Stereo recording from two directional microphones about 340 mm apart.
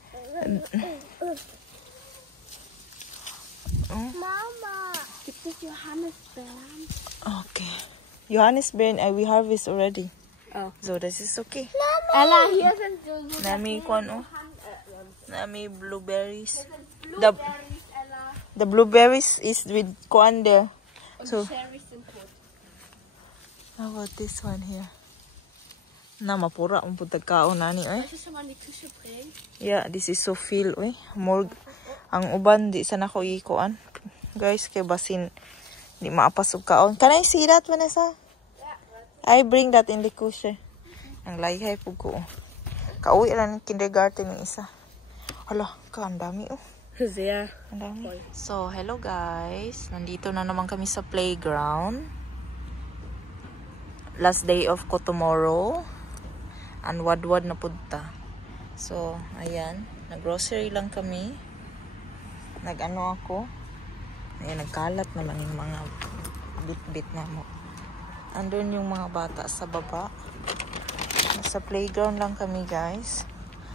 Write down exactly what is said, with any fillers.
Mama, this is Johannisbeeren. Okay. Johannisbeeren uh, we harvest already. Oh. So this is okay. Ella, hier sind so so Nami kono. Nami blueberries. The The blueberries is with corn there. So how about this one here? Na mapura ang putagkaon nani eh. Yeah, this is so feel eh. More ang uban di sana ko ikuan. Guys, kay basin di maapasog kaon. Can I see that, Vanessa? Yeah. I bring that in the kushe. Ang layhay pug ko. Kauwi lang kindergarten ng isa. Hala, ka ang dami oh. Yeah. Ang dami. So, hello guys. Nandito na naman kami sa playground. Last day off ko tomorrow. And wadwad na punta. So, ayan. Nag-grocery lang kami. Nag-ano ako. Ayan, nagkalat naman yung mga bit-bit na mo. Andun yung mga bata sa baba. Nasa playground lang kami guys.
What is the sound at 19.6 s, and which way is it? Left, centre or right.
A woman's voice, left.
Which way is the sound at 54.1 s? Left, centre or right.
Centre.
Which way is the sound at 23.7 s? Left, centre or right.
Centre.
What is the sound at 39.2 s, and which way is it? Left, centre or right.
Speech, centre.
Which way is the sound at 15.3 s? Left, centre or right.
Centre.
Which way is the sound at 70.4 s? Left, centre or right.
Centre.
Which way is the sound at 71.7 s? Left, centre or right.
Centre.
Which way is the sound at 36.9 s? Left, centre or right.
Centre.